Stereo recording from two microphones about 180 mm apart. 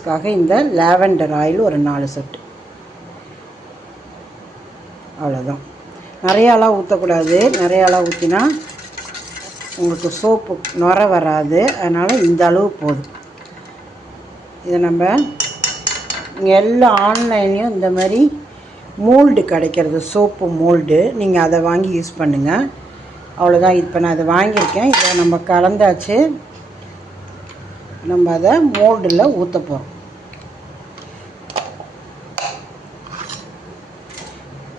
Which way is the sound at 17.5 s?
10° left (ahead or behind).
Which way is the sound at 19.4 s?
5° left (ahead or behind).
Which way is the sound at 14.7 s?
5° left (ahead or behind).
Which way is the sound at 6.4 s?
5° left (ahead or behind).